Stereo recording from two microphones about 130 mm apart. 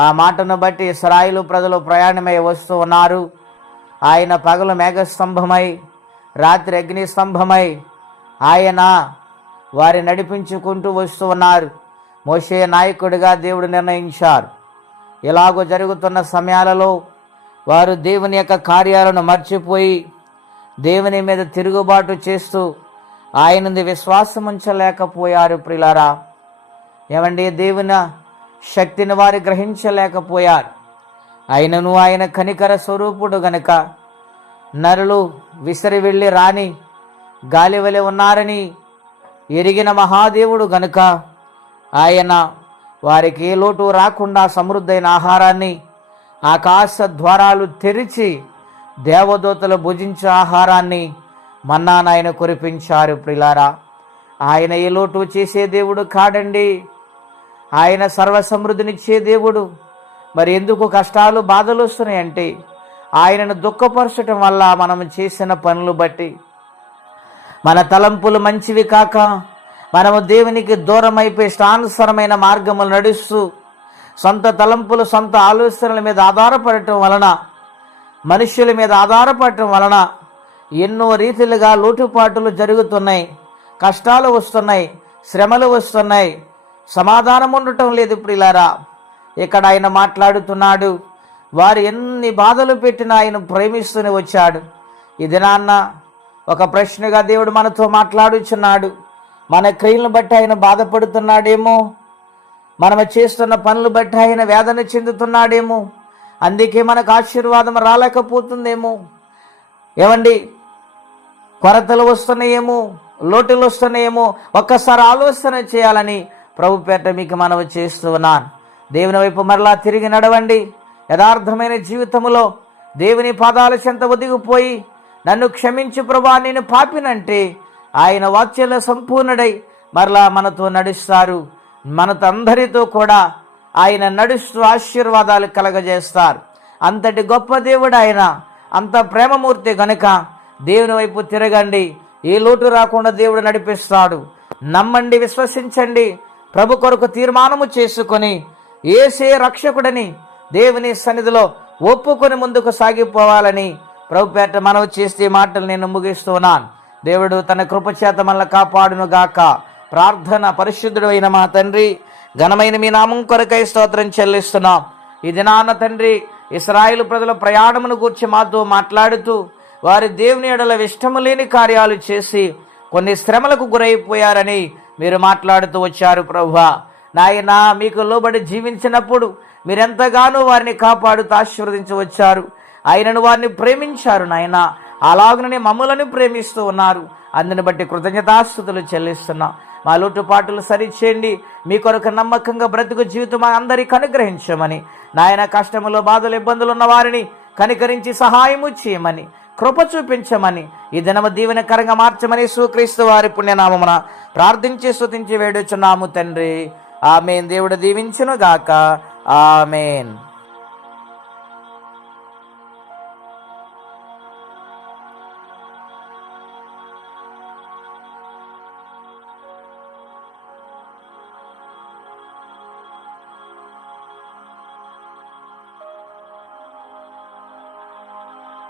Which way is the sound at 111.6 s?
30° left (ahead or behind).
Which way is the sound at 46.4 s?
35° left (ahead or behind).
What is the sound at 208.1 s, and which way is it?
Mantra, 15° left (ahead or behind).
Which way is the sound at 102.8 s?
30° left (ahead or behind).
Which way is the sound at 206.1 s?
5° right (ahead or behind).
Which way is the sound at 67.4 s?
20° left (ahead or behind).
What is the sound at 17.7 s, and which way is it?
Speech, 35° left (ahead or behind).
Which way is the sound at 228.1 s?
45° right (ahead or behind).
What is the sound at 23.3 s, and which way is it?
A man's voice, 30° left (ahead or behind).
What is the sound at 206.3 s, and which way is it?
Speech, 5° left (ahead or behind).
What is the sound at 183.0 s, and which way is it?
A man's voice, 15° left (ahead or behind).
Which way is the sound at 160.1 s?
20° left (ahead or behind).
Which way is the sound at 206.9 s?
25° left (ahead or behind).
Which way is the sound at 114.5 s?
25° left (ahead or behind).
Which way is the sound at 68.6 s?
20° left (ahead or behind).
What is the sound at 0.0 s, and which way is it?
Speech, 30° left (ahead or behind).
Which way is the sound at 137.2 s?
15° left (ahead or behind).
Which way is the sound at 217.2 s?
50° right (ahead or behind).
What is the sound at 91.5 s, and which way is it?
A man's voice, 25° left (ahead or behind).